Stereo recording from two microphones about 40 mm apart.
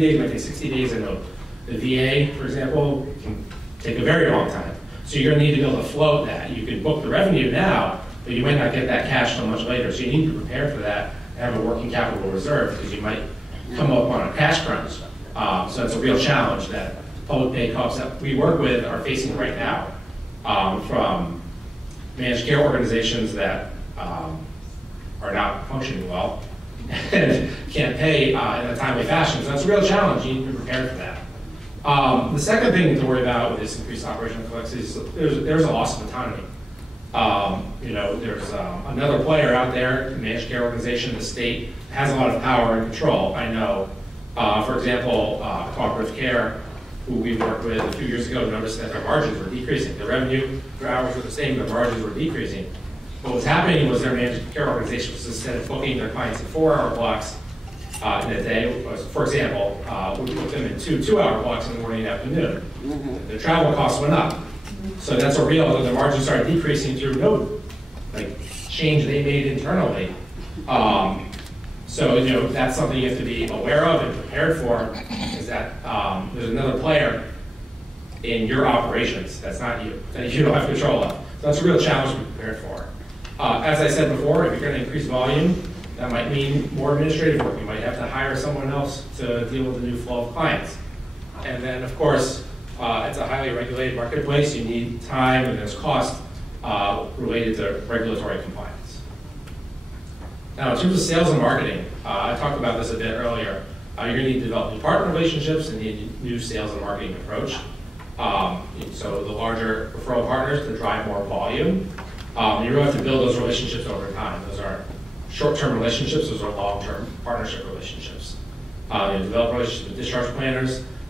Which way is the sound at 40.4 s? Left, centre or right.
Centre.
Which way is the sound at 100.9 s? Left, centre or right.
Centre.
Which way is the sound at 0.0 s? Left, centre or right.
Centre.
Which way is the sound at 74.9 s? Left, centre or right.
Centre.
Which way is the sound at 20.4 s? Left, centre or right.
Centre.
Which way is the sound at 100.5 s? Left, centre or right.
Centre.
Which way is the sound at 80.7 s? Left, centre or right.
Centre.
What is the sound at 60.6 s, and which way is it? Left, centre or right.
A man's voice, centre.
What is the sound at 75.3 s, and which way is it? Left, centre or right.
A man's voice, centre.